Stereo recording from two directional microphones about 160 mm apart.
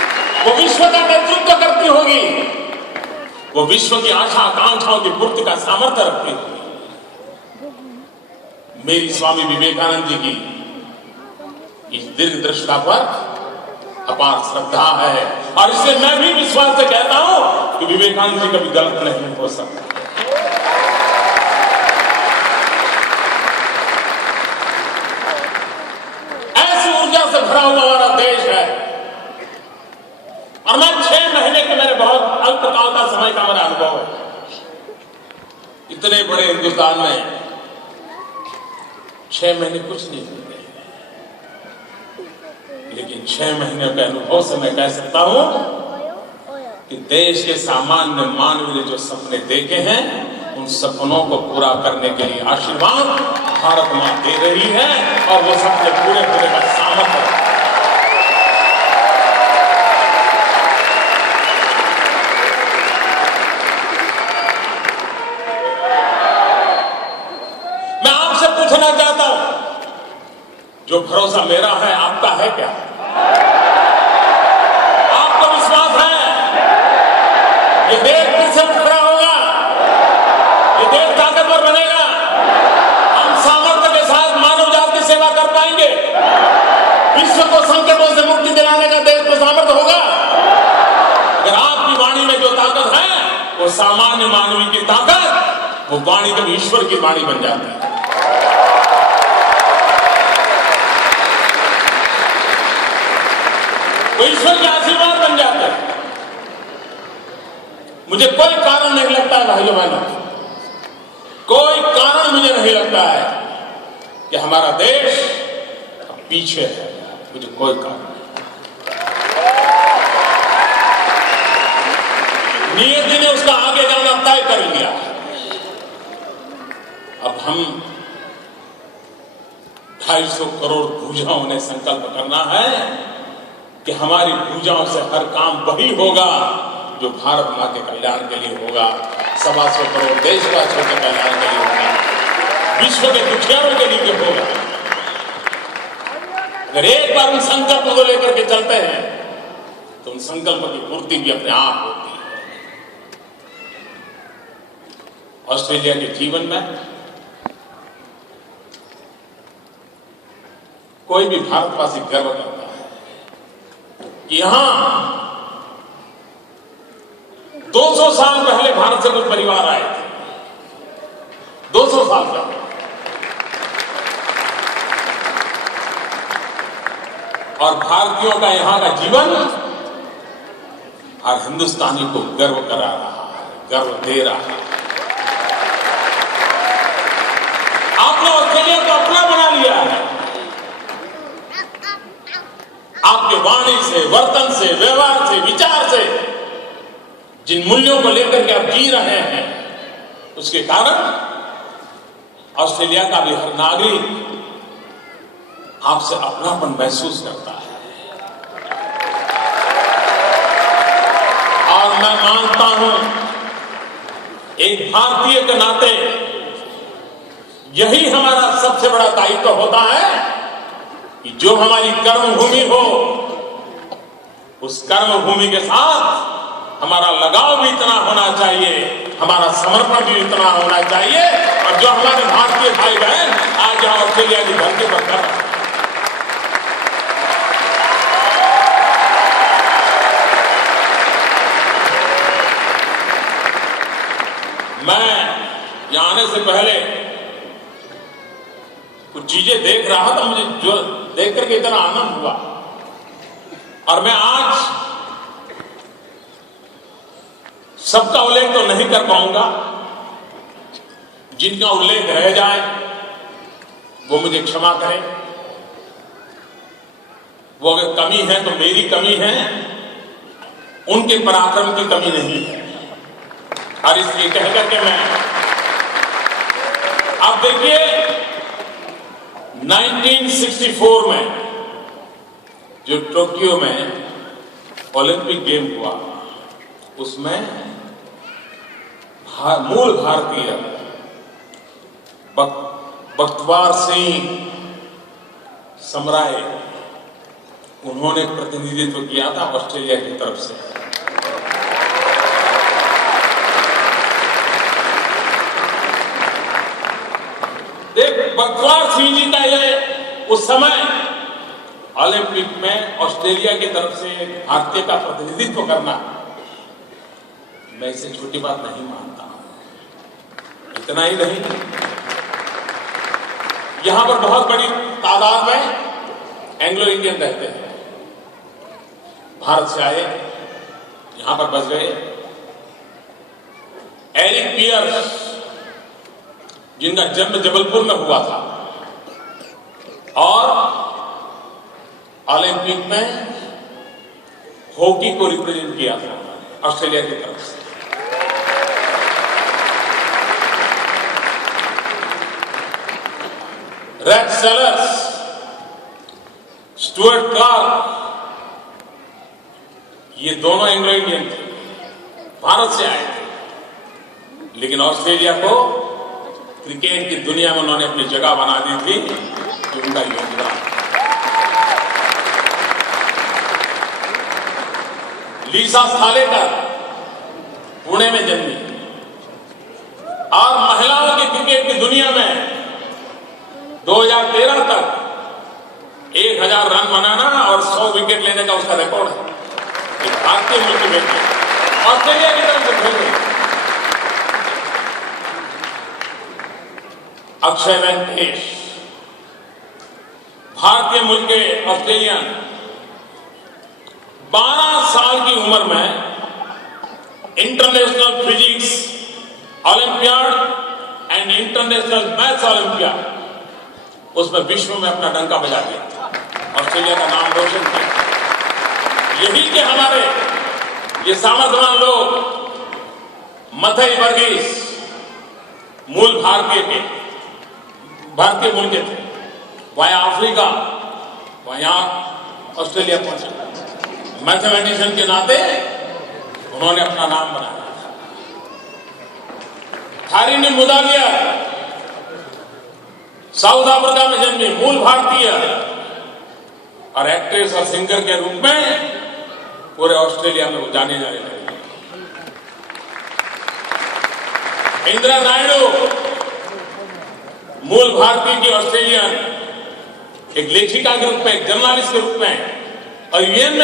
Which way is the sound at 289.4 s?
25° left (ahead or behind).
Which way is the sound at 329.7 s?
40° left (ahead or behind).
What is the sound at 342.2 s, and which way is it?
A man's voice, 40° left (ahead or behind).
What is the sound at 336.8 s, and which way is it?
A man's voice, 45° left (ahead or behind).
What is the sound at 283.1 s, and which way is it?
A man's voice, 45° left (ahead or behind).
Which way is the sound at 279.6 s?
45° left (ahead or behind).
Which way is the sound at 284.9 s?
45° left (ahead or behind).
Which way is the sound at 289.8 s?
40° left (ahead or behind).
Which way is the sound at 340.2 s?
45° left (ahead or behind).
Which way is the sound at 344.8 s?
45° left (ahead or behind).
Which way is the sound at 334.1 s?
45° left (ahead or behind).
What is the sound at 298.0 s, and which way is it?
A man's voice, 45° left (ahead or behind).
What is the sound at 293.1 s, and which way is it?
A man's voice, 45° left (ahead or behind).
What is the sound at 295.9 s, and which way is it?
A man's voice, 45° left (ahead or behind).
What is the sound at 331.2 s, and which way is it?
A man's voice, 30° left (ahead or behind).